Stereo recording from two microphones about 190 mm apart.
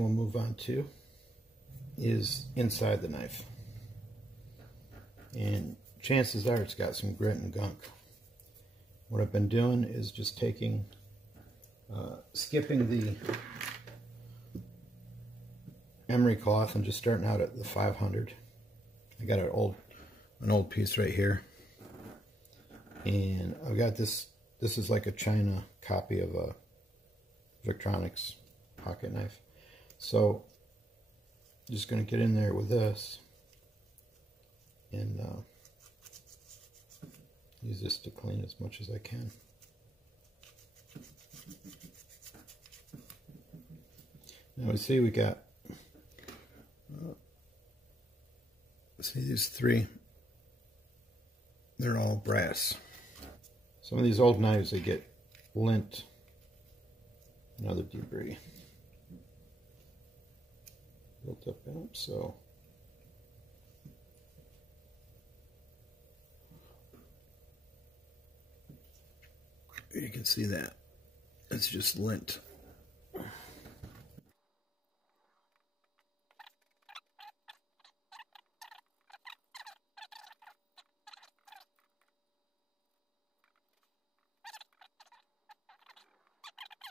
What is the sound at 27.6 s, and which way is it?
Speech, 40° left (ahead or behind).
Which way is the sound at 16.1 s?
35° left (ahead or behind).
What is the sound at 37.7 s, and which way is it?
Speech, 30° left (ahead or behind).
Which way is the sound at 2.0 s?
30° left (ahead or behind).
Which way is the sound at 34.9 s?
30° left (ahead or behind).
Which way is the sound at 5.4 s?
30° left (ahead or behind).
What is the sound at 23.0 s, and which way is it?
Speech, 35° left (ahead or behind).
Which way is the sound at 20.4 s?
55° left (ahead or behind).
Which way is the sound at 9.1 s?
30° left (ahead or behind).